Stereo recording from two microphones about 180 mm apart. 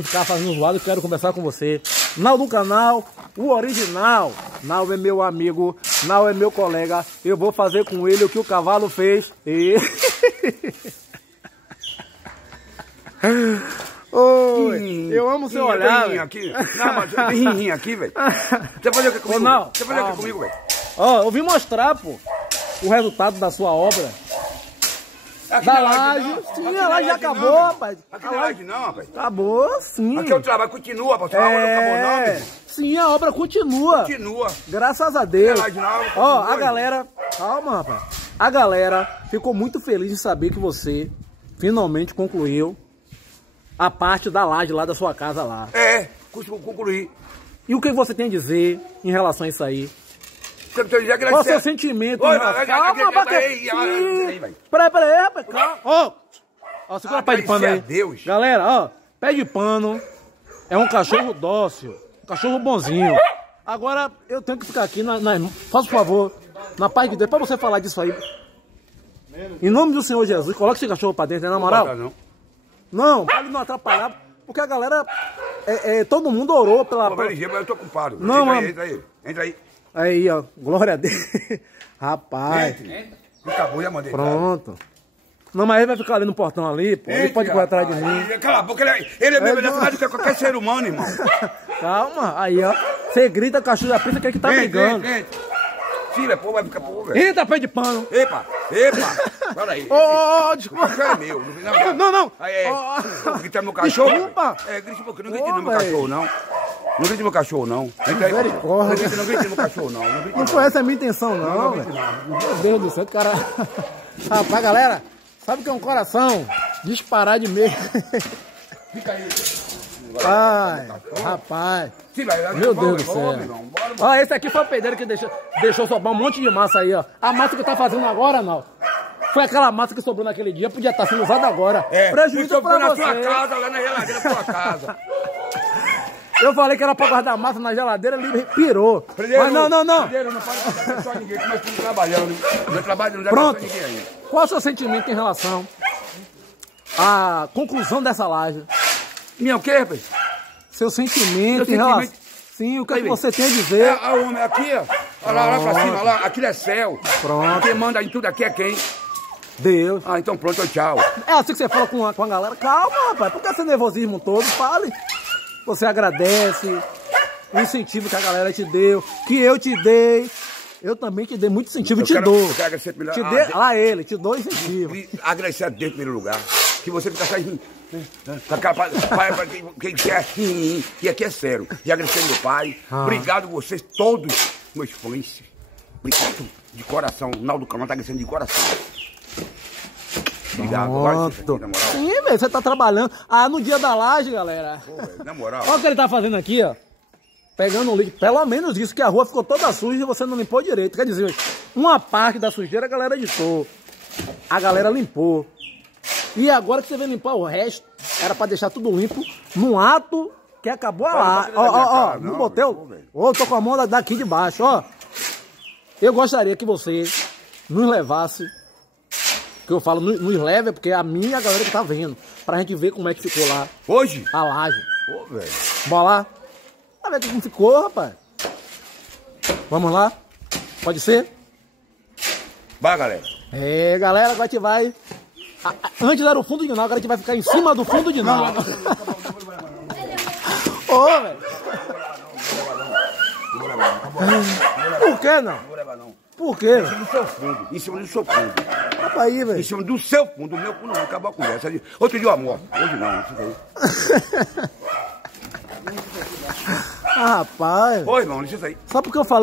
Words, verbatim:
Ficar fazendo zoado, eu quero conversar com você. Nau do canal, o original. Nau é meu amigo, Nau é meu colega. Eu vou fazer com ele o que o cavalo fez. E... Oi, eu amo seu olhar. Tem aqui. Não, mas tem rinha aqui, velho. Você fazer o que comigo? Ô, não. Você fazer o que comigo, velho? Ó, eu vim mostrar, pô, o resultado da sua obra. Aqui da laje, sim, a laje já acabou, não, rapaz. Aqui na laje não, rapaz. Acabou, sim. Aqui o trabalho continua, rapaz. A obra não acabou, não, velho. Sim, a obra continua. Continua. Graças a Deus. A laje não, ó, a galera, calma, rapaz. A galera ficou muito feliz de saber que você finalmente concluiu a parte da laje lá da sua casa lá. É, concluí. E o que você tem a dizer em relação a isso aí? Qual o seu sentimento? Oi, calma, calma, peraí, peraí, rapaz, calma. Ó, ó, segura o pé de pano aí. Deus. Galera, ó, pé de pano é um cachorro dócil, um cachorro bonzinho. Agora, eu tenho que ficar aqui, na, na, faz por favor, na paz de Deus, pra você falar disso aí. Em nome do Senhor Jesus, coloque esse cachorro pra dentro, né, na moral? Não, não. Não, pode não atrapalhar, porque a galera, é, é, todo mundo orou pela... Pô, pra... eu tô ocupado. Não, entra aí, entra aí, entra aí. Aí, ó, glória a Deus. Rapaz. Entra, acabou, já mandei. Pronto. Não, mas ele vai ficar ali no portão ali, pô. Ele pode correr atrás de mim. Cala a boca, ele é, ele é meu mais do que qualquer ser humano, irmão. Calma, aí, ó. Você grita, cachorro da pista, que é que tá brigando. Filha, pô, vai ficar pô, velho. Eita, pé de pano. Epa, epa. Pera aí. Ô, ô, desculpa. O cachorro é meu. Não, não. não. Aí, é. Oh, grita meu cachorro. Desculpa. É, grita um pouquinho. Não grita no meu cachorro, não. Não grite meu cachorro, não. Entra aí. Não grite, não grite meu cachorro, não. Não, não foi essa a minha intenção, não, não, velho. Meu Deus do céu, cara. Rapaz, galera, sabe o que é um coração? Disparar de meio. Fica aí. Ai, rapaz. Sim, vai, meu Deus do céu. Ó, esse aqui foi o pedreiro que deixou, deixou sobrar um monte de massa aí, ó. A massa que tá fazendo agora, não. Foi aquela massa que sobrou naquele dia, podia estar sendo usada agora. É, prejuízo pra na você. Sua casa, lá na geladeira da sua casa. Eu falei que era pra guardar massa na geladeira, ele pirou. Primeiro, mas não, não, não. Primeiro, não pode guardar só ninguém, que nós estamos trabalhando. Meu trabalho não dá pra ninguém ainda. Qual é o seu sentimento em relação à conclusão dessa laje? Minha o quê, rapaz? Seu sentimento Seu em relação... Sentimento... Sim, o que, é que você tem a dizer? É, a homem, aqui, ó. Olha lá, lá pra cima, lá. Aquilo é céu. Pronto. Quem manda em tudo aqui é quem? Deus. Ah, então pronto, tchau. É assim que você fala com a, com a galera. Calma, rapaz. Por que esse nervosismo todo? Fale. Você agradece o incentivo que a galera te deu, que eu te dei. Eu também te dei muito incentivo e te quero, dou. Eu quero agradecer primeiro. Te dei, lá ele, te dou incentivo. E agradecer a Deus em primeiro lugar. Que você fica saindo. Quem quer. E aqui é sério. E agradecer meu pai. Ah. Obrigado vocês, todos meus fãs. Obrigado de coração. O Nau do canal tá agradecendo de coração. Obrigado, agora aqui, na moral. Sim, velho, você tá trabalhando. Ah, no dia da laje, galera. Pô, véio, na moral. Olha o que ele tá fazendo aqui, ó. Pegando o lixo. Pelo menos isso, que a rua ficou toda suja e você não limpou direito. Quer dizer, uma parte da sujeira a galera editou. A galera limpou. E agora que você vai limpar o resto, era pra deixar tudo limpo num ato que acabou a laje. Ó, ó, ó, no motel. Ô, tô com a mão daqui de baixo, ó. Eu gostaria que você nos levasse. Que eu falo, nos leve, porque a minha a galera que tá vendo. Pra gente ver como é que ficou lá. Hoje? A laje. Pô, velho. Bora lá? Pra ver como ficou, rapaz. Vamos lá? Pode ser? Vai, galera. É, galera, agora a gente vai... A, a, antes era o fundo de Nau, agora a gente vai ficar em cima do fundo de Nau. Ô, velho. Por que não? Por quê? Em cima do seu fundo. Em cima do seu fundo. Opa aí, velho. Em cima do seu fundo. O meu fundo não. Acabou a conversa. Outro dia eu amor. Hoje não. Isso aí. Ah, rapaz. Oi, irmão. Deixa isso aí. Só porque eu falei.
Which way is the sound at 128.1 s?
25° left (ahead or behind).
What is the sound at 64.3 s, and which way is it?
Speech, 15° left (ahead or behind).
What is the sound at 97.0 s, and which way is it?
Speech, 5° right (ahead or behind).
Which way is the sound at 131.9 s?
45° left (ahead or behind).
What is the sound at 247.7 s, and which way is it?
A man's voice, centre (ahead or behind).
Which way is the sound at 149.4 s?
5° left (ahead or behind).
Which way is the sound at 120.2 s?
20° left (ahead or behind).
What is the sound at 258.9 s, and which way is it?
Speech, 20° left (ahead or behind).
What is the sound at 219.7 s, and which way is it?
Speech, 25° left (ahead or behind).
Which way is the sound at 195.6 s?
35° left (ahead or behind).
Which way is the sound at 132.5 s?
20° left (ahead or behind).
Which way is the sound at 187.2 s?
5° left (ahead or behind).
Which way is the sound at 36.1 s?
20° left (ahead or behind).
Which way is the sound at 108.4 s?
20° left (ahead or behind).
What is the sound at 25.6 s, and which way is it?
A man's voice, 25° left (ahead or behind).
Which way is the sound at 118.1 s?
20° left (ahead or behind).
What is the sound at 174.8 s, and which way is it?
Speech, centre (ahead or behind).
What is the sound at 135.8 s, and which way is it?
Dog, 15° left (ahead or behind).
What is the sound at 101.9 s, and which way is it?
Speech, 5° right (ahead or behind).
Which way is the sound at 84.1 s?
15° left (ahead or behind).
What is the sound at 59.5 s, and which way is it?
Speech, 5° left (ahead or behind).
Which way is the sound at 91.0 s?
15° left (ahead or behind).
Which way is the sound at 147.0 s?
15° left (ahead or behind).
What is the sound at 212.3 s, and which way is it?
Speech, 20° left (ahead or behind).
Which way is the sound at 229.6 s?
20° left (ahead or behind).